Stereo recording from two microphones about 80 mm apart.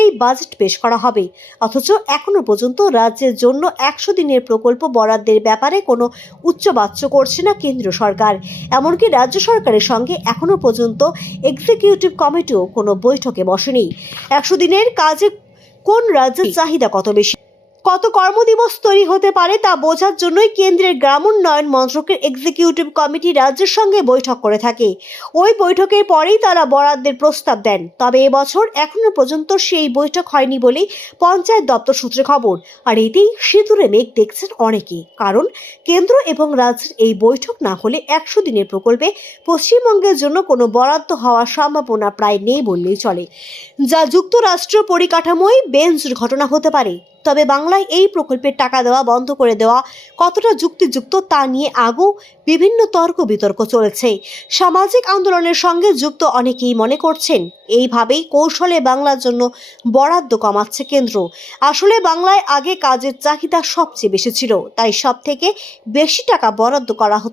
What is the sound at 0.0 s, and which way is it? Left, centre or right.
A woman's voice, left.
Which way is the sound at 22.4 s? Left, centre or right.
Centre.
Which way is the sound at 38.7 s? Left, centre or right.
Centre.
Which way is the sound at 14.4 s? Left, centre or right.
Centre.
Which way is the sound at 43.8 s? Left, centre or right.
Centre.